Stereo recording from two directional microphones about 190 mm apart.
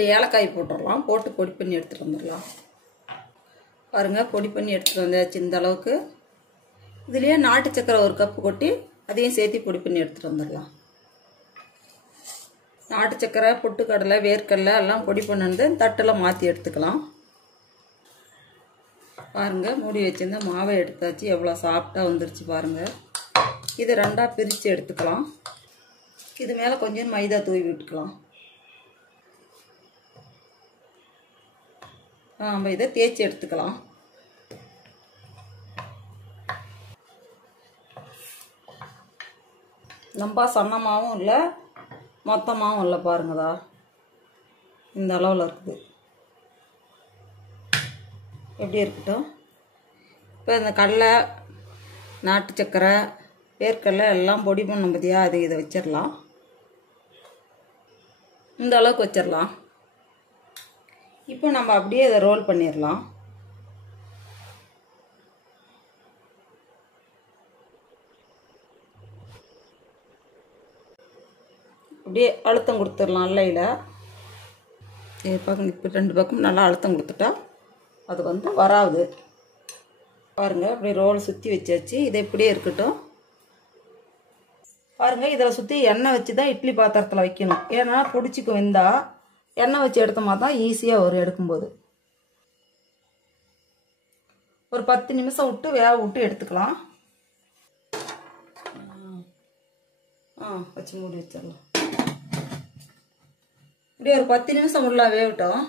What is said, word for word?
ஏலக்காய் போட்டுடலாம். போட்டு பொடி பண்ணி எடுத்துகிட்டு வந்துடலாம். பாருங்கள், பொடி பண்ணி எடுத்துகிட்டு வந்தாச்சு. இந்த அளவுக்கு இதுலேயே நாட்டு சக்கரை ஒரு கப்பு கொட்டி அதையும் சேர்த்து பொடி பண்ணி எடுத்துகிட்டு வந்துடலாம். நாட்டு சக்கரை, பொட்டுக்கடலை, வேர்க்கடலை எல்லாம் பொடி பண்ணிட்டு தட்டில் மாற்றி எடுத்துக்கலாம். பாருங்கள், மூடி வச்சுருந்தா மாவை எடுத்தாச்சு. எவ்வளோ சாஃப்டாக வந்துருச்சு பாருங்கள். இது ரெண்டாக பிரித்து எடுத்துக்கலாம். இது மேலே கொஞ்சம் மைதா தூவி விட்டுக்கலாம். நம்ம இதை தேய்ச்சி எடுத்துக்கலாம். ரொம்ப சன்னமாகவும் இல்லை, மொத்தமாகவும் இல்லை. பாருங்கதா, இந்த அளவில் இருக்குது. எப்படி இருக்கட்டும். இப்போ இந்த கடலை, நாட்டு சக்கரை, வேர்க்கடலை எல்லாம் பொடி பண்ண பற்றியா, அது இதை வச்சிடலாம். இந்த அளவுக்கு வச்சிடலாம். இப்போ நம்ம அப்படியே இதை ரோல் பண்ணிடலாம். அப்படியே அழுத்தம் கொடுத்துடலாம். இல்லையில் பக்கம் இப்போ ரெண்டு பக்கம் நல்லா அழுத்தம் கொடுத்துட்டா அது வந்து வராது. பாருங்கள், அப்படியே ரோல் சுற்றி வச்சாச்சு. இதை இப்படியே இருக்கட்டும். பாருங்கள், இதில் சுற்றி எண்ணெய் வச்சு தான் இட்லி பாத்திரத்தில் வைக்கணும். ஏன்னா பிடிச்சிக்கு வெந்தால் எண்ணெய் வச்சு எடுத்த மாதிரி தான் ஈஸியாக வரும். எடுக்கும்போது ஒரு பத்து நிமிஷம் விட்டு வேக விட்டு எடுத்துக்கலாம். ஆ வச்சு மூடி வச்சிடலாம். இப்படி ஒரு பத்து நிமிஷம் உள்ள வேகட்டும்.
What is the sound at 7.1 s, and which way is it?
Speech, 50° left (ahead or behind).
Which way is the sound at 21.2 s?
50° left (ahead or behind).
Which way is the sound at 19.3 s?
55° left (ahead or behind).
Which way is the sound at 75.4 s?
55° left (ahead or behind).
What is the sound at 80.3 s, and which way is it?
Speech, 35° left (ahead or behind).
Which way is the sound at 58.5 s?
40° left (ahead or behind).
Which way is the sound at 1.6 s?
55° left (ahead or behind).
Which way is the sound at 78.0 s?
25° left (ahead or behind).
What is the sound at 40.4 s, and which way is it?
Speech, 30° left (ahead or behind).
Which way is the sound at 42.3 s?
25° left (ahead or behind).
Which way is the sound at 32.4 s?
45° left (ahead or behind).